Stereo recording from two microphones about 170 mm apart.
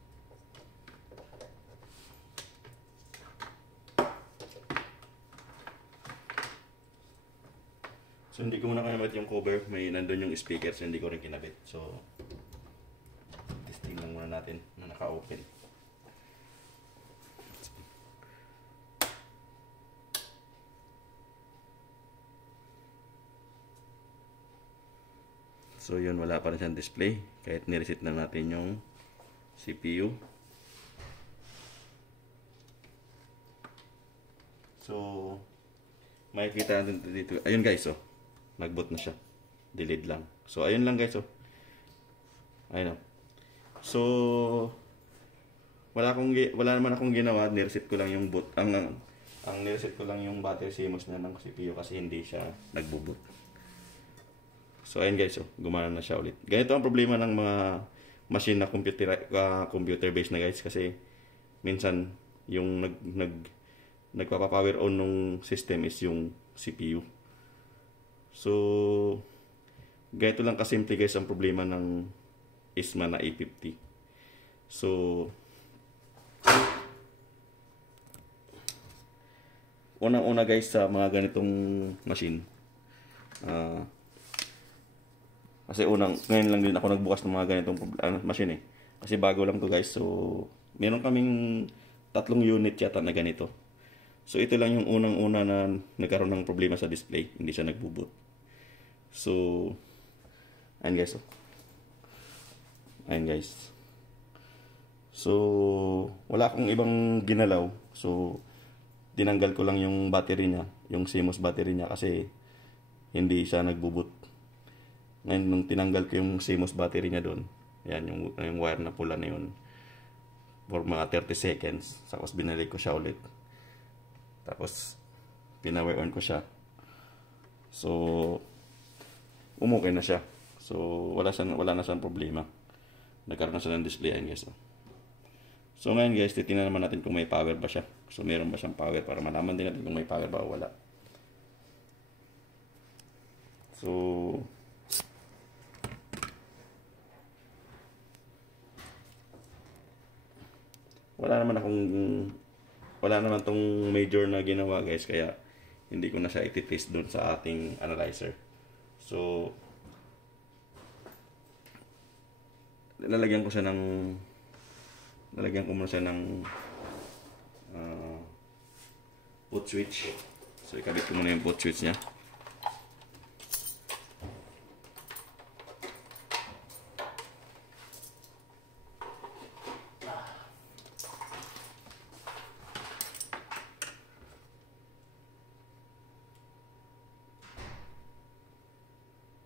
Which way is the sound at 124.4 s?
20° left (ahead or behind).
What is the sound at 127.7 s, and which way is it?
Speech, 30° left (ahead or behind).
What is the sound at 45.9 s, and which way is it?
Speech, 45° left (ahead or behind).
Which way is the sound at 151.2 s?
30° left (ahead or behind).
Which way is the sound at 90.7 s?
35° left (ahead or behind).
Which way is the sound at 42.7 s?
40° left (ahead or behind).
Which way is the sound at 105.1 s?
30° left (ahead or behind).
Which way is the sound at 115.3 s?
25° left (ahead or behind).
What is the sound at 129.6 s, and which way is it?
Speech, 20° left (ahead or behind).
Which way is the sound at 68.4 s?
45° left (ahead or behind).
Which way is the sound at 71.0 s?
50° left (ahead or behind).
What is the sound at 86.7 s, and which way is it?
Speech, 25° left (ahead or behind).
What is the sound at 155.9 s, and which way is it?
Speech, 90° left.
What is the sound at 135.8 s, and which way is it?
Speech, 40° left (ahead or behind).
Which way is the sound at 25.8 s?
75° left (ahead or behind).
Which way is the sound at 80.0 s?
30° left (ahead or behind).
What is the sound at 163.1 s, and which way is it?
Speech, 75° left (ahead or behind).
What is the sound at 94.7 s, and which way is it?
A man's voice, 50° left (ahead or behind).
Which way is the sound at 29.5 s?
70° left (ahead or behind).